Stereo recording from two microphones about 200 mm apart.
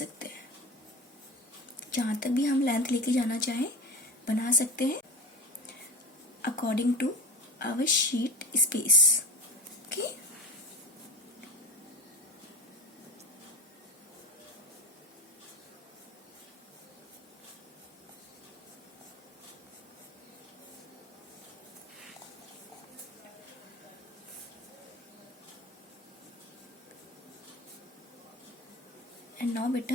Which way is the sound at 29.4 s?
50° left (ahead or behind).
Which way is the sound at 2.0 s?
40° left (ahead or behind).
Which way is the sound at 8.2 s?
60° left (ahead or behind).